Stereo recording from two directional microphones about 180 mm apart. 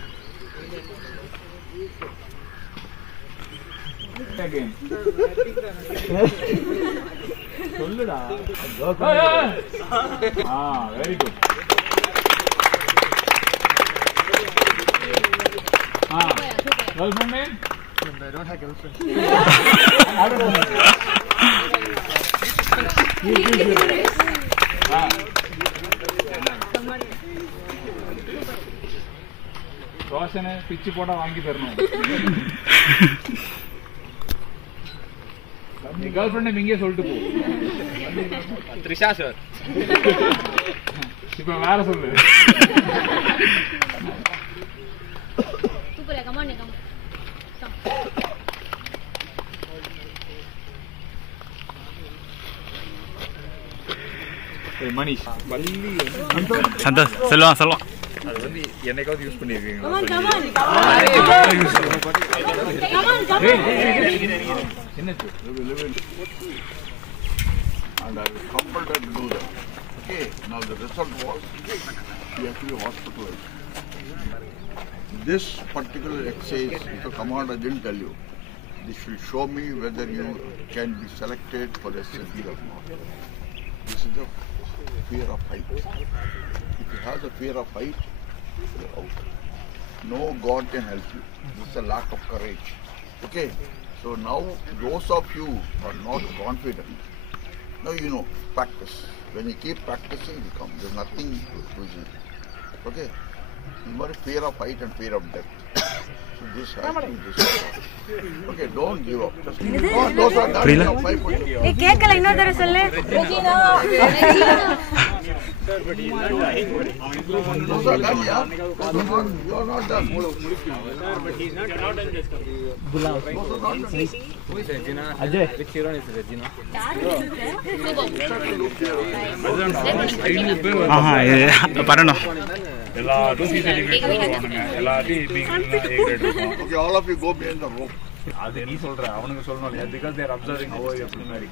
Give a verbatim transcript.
சொல்லுடா. Very good. Girlfriend name? I don't have girlfriend. I don't know. Ah. ரோஷனை பிச்சு போட்டா வாங்கி தரணும். நீ கேர்ள் ஃப்ரெண்ட் இங்கே சொல்லிட்டு போ. த்ரிஷா சார். இப்போ வேற சொல்லு. Super, come on come. ஏய் மணிஷ், பள்ளி சந்தோஷ் சொல்லுவா சொல்லுவா. அது வந்து என்னைக்காவது யூஸ் பண்ணிருக்கீங்க? Come on come on. Come on come on. என்னது? And I was compelled to do that. Okay, now the result was he has to be hospitalized. This particular exercise, the commander didn't tell you. This will show me whether you can be selected for the S S B or not. This is the fear of height. If you have the fear of height, you're out. No God can help you. This is a lack of courage. Okay? So now those of you who are not confident, now you know, practice. When you keep practicing, you come. There's nothing to lose. Okay? You got fear of height and fear of death. So this has to be this. Okay, don't give up. Just oh, those are done. Now five point. Hey, cake la inna thara solle. Regina. Sir, but he is not dying. Those are done, yeah. You are not done. Sir, but he is not not done this. Bula. Those are not done. Who is Regina? Ajay. Which hero is Regina? Aha, yeah. Parano. எல்லாரும் season போவானுங்க. எல்லாரும் Okay, all of you go behind the rope. அது நீ சொல்ற, அவனுக்கு சொல்லணும் இல்லையா? Because they are observing how you are preparing.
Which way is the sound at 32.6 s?
5° right (ahead or behind).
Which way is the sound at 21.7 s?
25° left (ahead or behind).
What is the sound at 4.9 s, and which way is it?
Speech, 10° left (ahead or behind).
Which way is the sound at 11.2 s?
30° left (ahead or behind).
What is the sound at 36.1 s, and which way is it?
A man's voice, 5° left (ahead or behind).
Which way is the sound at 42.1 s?
10° right (ahead or behind).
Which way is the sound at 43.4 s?
5° right (ahead or behind).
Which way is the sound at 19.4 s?
Centre (ahead or behind).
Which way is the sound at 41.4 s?
10° left (ahead or behind).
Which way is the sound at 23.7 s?
30° left (ahead or behind).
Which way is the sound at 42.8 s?
30° left (ahead or behind).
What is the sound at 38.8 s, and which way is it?
Speech, 15° right (ahead or behind).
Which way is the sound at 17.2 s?
30° left (ahead or behind).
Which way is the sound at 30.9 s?
5° right (ahead or behind).